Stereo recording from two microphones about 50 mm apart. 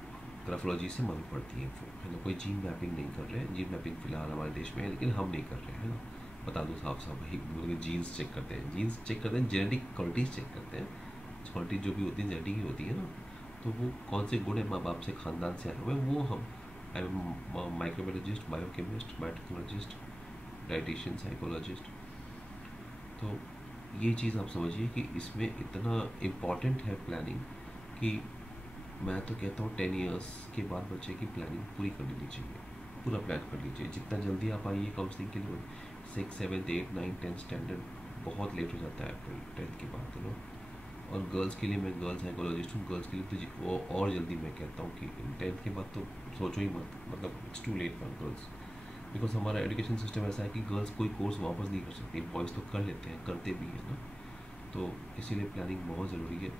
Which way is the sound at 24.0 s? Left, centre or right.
Centre.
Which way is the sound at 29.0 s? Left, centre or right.
Left.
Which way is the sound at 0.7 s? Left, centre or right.
Centre.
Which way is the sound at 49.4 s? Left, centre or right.
Centre.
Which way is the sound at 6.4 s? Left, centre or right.
Centre.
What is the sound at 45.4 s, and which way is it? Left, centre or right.
Speech, centre.